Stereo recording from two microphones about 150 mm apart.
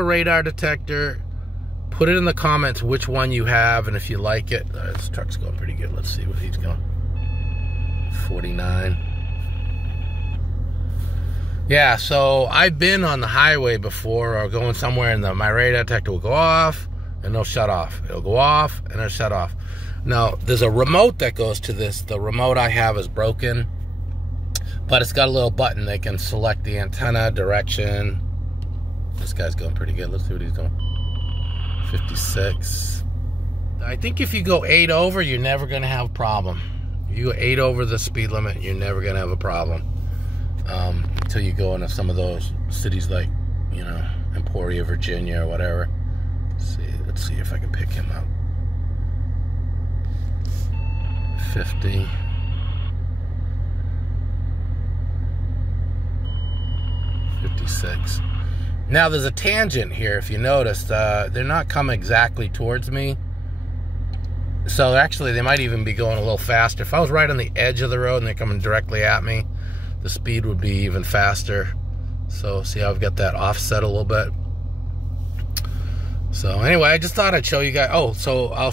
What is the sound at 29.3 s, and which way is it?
Speech, centre (ahead or behind).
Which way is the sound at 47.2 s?
5° right (ahead or behind).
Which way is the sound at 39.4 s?
10° right (ahead or behind).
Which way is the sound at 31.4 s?
10° left (ahead or behind).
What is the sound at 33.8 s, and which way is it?
Speech, 10° right (ahead or behind).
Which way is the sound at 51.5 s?
10° left (ahead or behind).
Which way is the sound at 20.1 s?
5° right (ahead or behind).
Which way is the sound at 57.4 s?
10° left (ahead or behind).